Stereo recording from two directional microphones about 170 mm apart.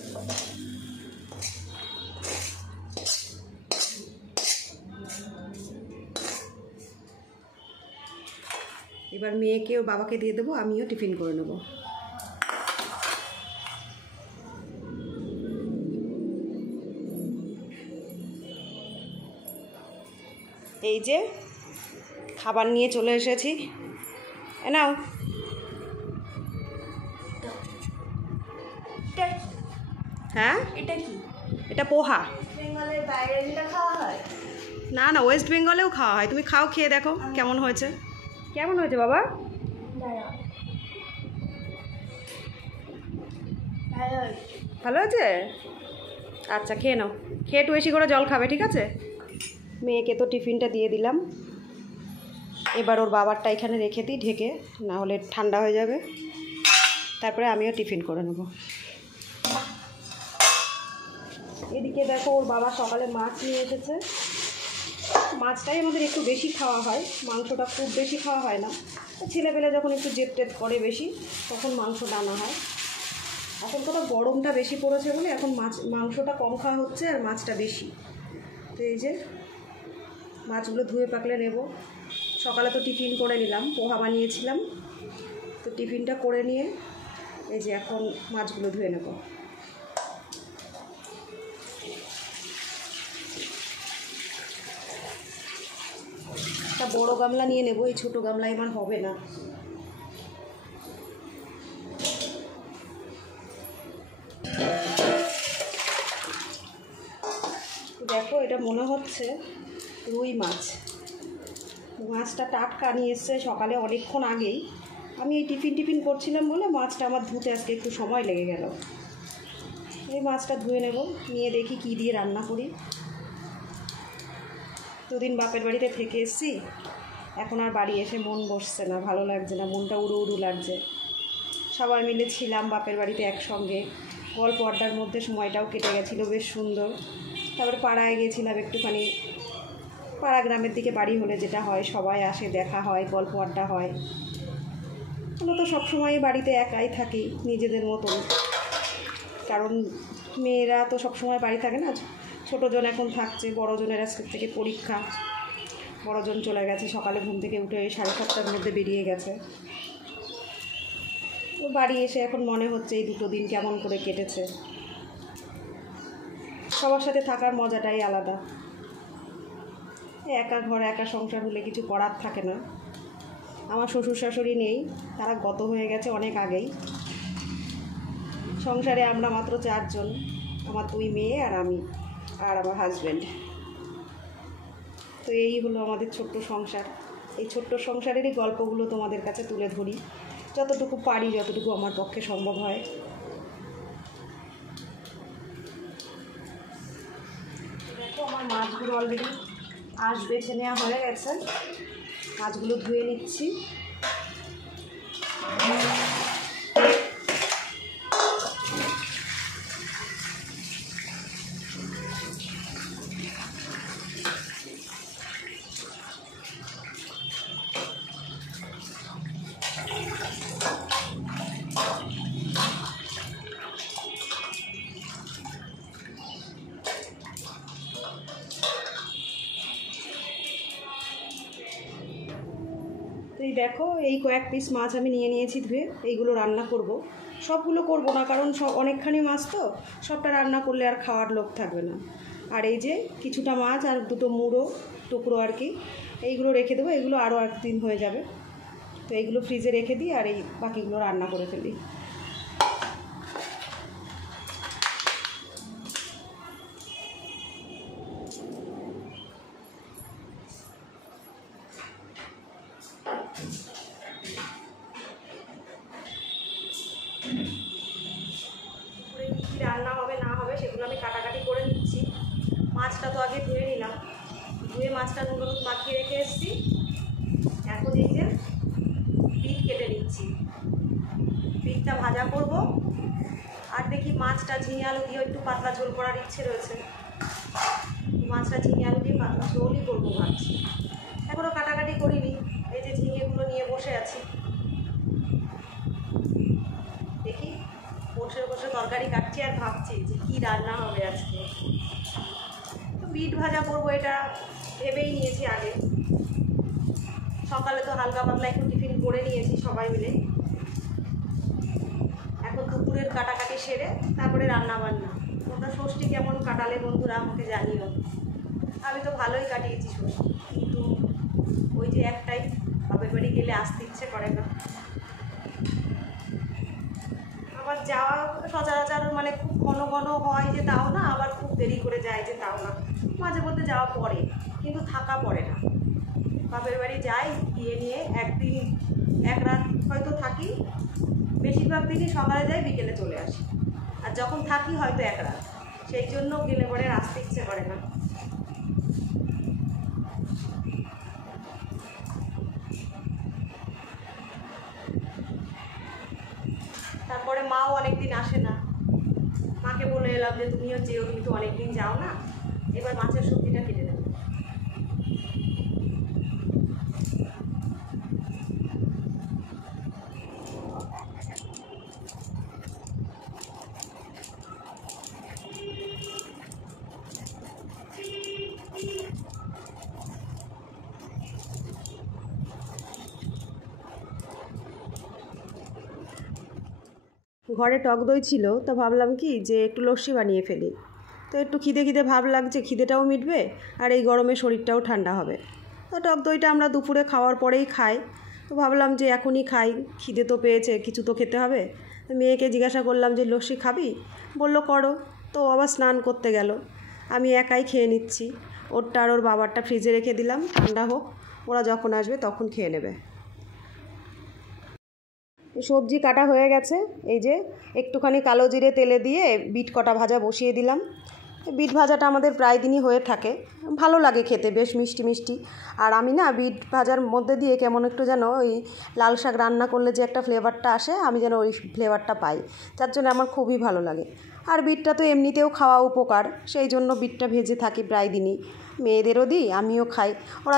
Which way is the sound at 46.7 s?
10° right (ahead or behind).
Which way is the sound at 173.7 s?
55° left (ahead or behind).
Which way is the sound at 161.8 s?
50° left (ahead or behind).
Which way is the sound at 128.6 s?
45° left (ahead or behind).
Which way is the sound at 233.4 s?
40° left (ahead or behind).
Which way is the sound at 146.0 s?
50° left (ahead or behind).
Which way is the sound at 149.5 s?
50° left (ahead or behind).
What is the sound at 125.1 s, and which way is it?
Speech, 45° left (ahead or behind).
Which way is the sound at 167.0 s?
50° left (ahead or behind).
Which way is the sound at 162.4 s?
50° left (ahead or behind).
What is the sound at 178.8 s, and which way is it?
A woman's voice, 50° left (ahead or behind).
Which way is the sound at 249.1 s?
40° left (ahead or behind).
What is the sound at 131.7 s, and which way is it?
Speech, 50° left (ahead or behind).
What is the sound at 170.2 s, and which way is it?
A woman's voice, 50° left (ahead or behind).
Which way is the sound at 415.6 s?
30° left (ahead or behind).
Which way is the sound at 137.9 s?
50° left (ahead or behind).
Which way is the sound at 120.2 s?
45° left (ahead or behind).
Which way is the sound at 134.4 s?
50° left (ahead or behind).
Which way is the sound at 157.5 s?
50° left (ahead or behind).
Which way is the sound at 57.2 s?
Centre (ahead or behind).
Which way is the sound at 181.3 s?
50° left (ahead or behind).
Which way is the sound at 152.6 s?
50° left (ahead or behind).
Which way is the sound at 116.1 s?
40° left (ahead or behind).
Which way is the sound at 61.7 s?
45° left (ahead or behind).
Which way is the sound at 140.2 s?
50° left (ahead or behind).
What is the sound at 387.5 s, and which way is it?
A woman's voice, 30° left (ahead or behind).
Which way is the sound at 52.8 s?
Centre (ahead or behind).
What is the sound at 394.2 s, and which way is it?
A woman's voice, 35° left (ahead or behind).